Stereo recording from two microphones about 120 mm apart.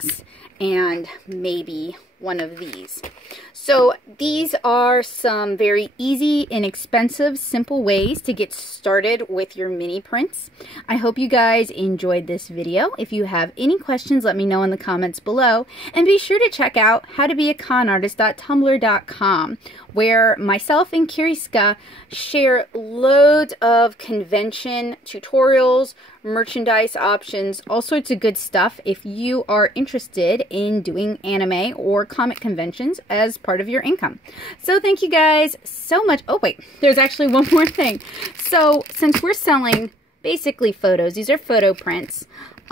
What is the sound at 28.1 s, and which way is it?
Speech, centre (ahead or behind).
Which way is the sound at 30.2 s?
45° left (ahead or behind).